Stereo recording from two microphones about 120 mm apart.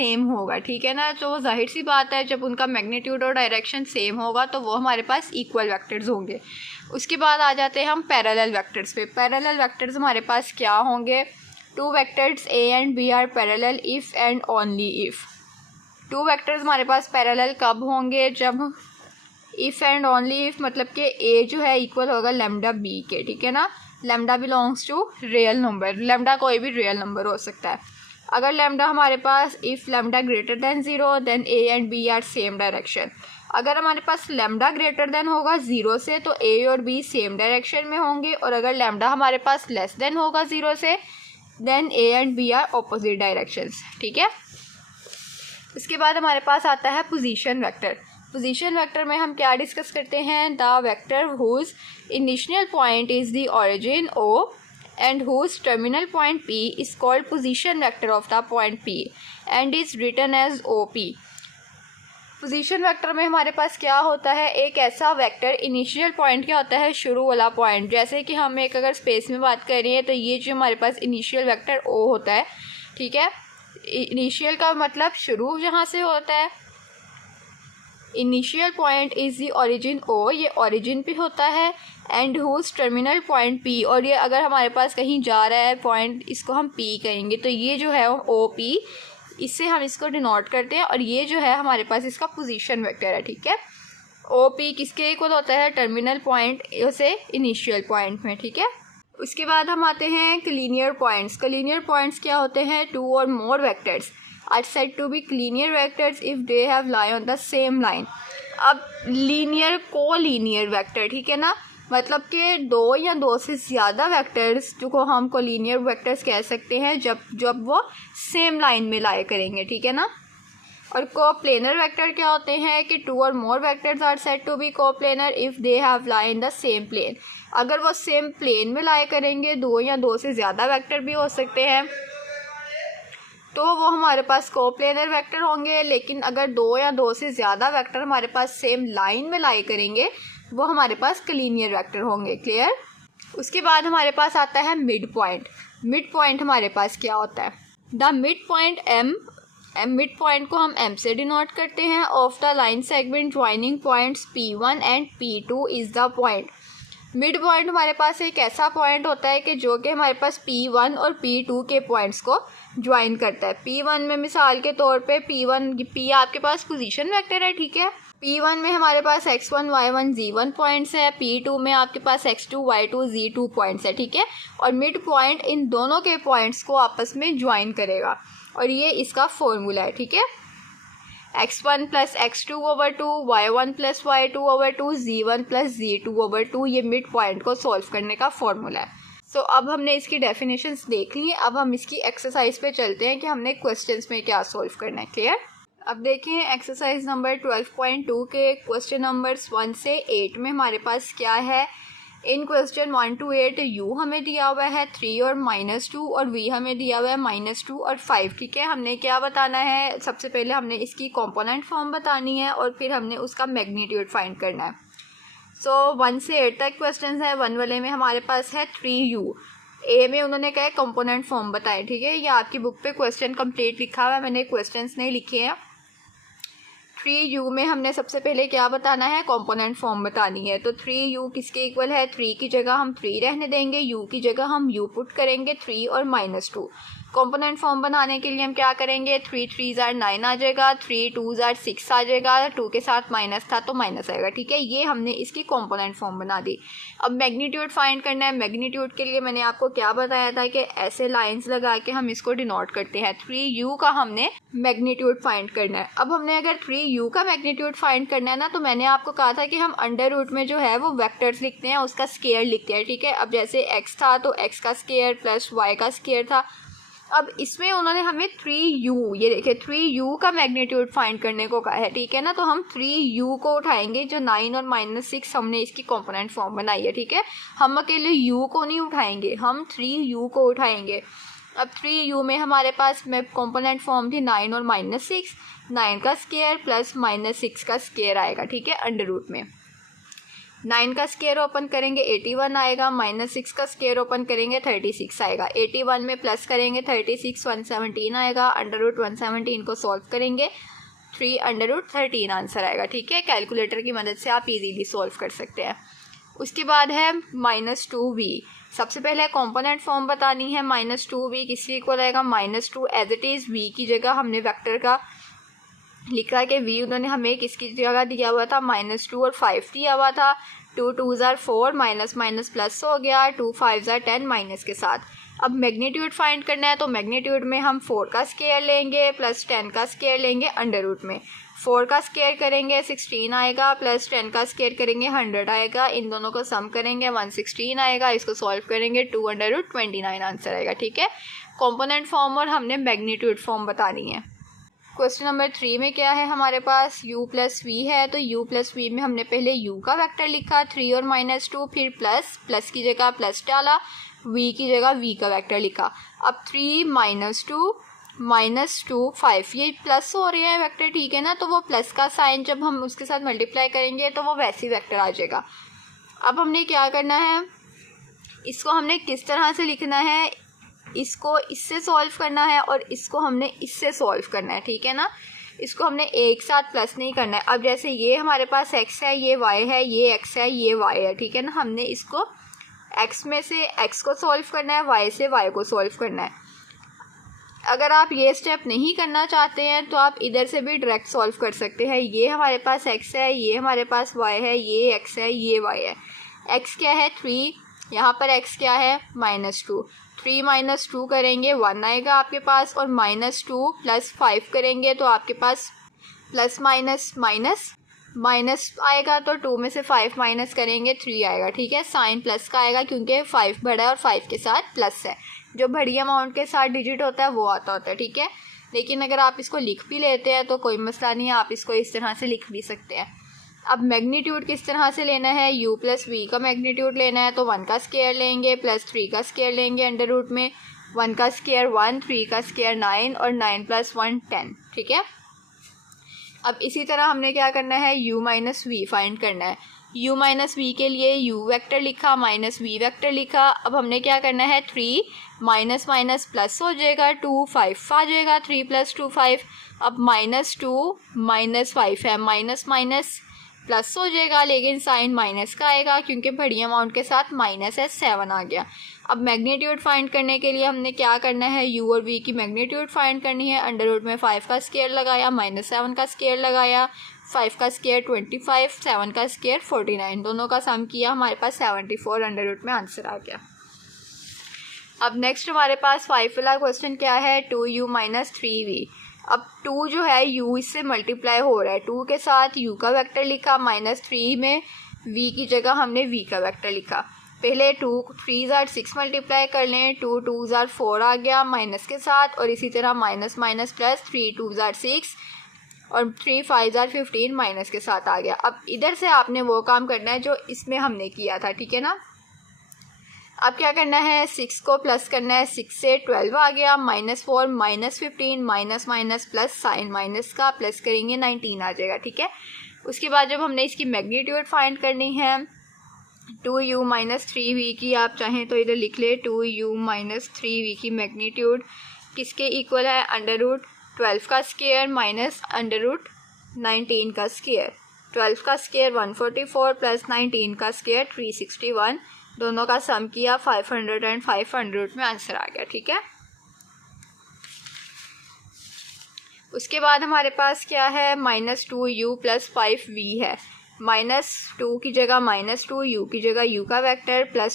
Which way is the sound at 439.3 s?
40° left (ahead or behind).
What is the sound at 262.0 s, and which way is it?
A woman's voice, 20° left (ahead or behind).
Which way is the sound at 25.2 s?
10° left (ahead or behind).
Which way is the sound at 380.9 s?
25° left (ahead or behind).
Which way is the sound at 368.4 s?
10° left (ahead or behind).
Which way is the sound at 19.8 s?
20° left (ahead or behind).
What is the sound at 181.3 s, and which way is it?
A woman's voice, 15° left (ahead or behind).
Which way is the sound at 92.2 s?
25° left (ahead or behind).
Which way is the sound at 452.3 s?
45° left (ahead or behind).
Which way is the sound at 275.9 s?
10° left (ahead or behind).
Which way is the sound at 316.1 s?
15° left (ahead or behind).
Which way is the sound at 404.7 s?
30° left (ahead or behind).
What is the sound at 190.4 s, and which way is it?
A woman's voice, 20° left (ahead or behind).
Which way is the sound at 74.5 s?
25° left (ahead or behind).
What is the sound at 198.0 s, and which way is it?
A woman's voice, 35° left (ahead or behind).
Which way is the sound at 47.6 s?
20° left (ahead or behind).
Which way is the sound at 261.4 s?
20° left (ahead or behind).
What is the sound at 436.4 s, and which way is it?
A woman's voice, 35° left (ahead or behind).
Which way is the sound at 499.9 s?
30° left (ahead or behind).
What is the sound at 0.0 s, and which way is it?
A woman's voice, 15° left (ahead or behind).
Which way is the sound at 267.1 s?
20° left (ahead or behind).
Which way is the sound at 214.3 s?
25° left (ahead or behind).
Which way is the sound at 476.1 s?
15° left (ahead or behind).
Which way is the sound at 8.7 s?
20° left (ahead or behind).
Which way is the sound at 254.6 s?
30° left (ahead or behind).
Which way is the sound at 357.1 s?
30° left (ahead or behind).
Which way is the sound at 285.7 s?
25° left (ahead or behind).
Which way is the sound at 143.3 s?
20° left (ahead or behind).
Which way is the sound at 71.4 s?
45° left (ahead or behind).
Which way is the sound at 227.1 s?
25° left (ahead or behind).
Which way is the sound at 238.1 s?
20° left (ahead or behind).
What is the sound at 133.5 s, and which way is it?
A woman's voice, 20° left (ahead or behind).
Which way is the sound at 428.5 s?
30° left (ahead or behind).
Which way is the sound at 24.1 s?
25° left (ahead or behind).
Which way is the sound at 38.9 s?
5° left (ahead or behind).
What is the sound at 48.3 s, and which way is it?
A woman's voice, 40° left (ahead or behind).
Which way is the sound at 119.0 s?
20° left (ahead or behind).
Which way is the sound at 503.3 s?
25° left (ahead or behind).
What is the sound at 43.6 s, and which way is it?
Speech, 10° left (ahead or behind).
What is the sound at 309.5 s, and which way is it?
A woman's voice, 20° left (ahead or behind).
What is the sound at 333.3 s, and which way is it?
A woman's voice, 20° left (ahead or behind).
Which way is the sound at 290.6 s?
15° left (ahead or behind).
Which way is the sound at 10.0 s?
15° left (ahead or behind).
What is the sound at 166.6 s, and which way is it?
A woman's voice, 10° left (ahead or behind).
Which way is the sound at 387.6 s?
25° left (ahead or behind).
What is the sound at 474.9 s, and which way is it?
A woman's voice, 10° left (ahead or behind).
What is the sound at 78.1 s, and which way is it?
A woman's voice, 45° left (ahead or behind).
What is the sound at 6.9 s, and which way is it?
A woman's voice, centre (ahead or behind).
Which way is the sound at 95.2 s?
45° left (ahead or behind).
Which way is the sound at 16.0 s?
15° left (ahead or behind).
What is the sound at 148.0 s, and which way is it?
A woman's voice, 45° left (ahead or behind).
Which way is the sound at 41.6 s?
35° left (ahead or behind).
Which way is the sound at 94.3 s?
45° left (ahead or behind).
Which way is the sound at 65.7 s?
50° left (ahead or behind).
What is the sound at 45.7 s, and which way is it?
Speech, 15° left (ahead or behind).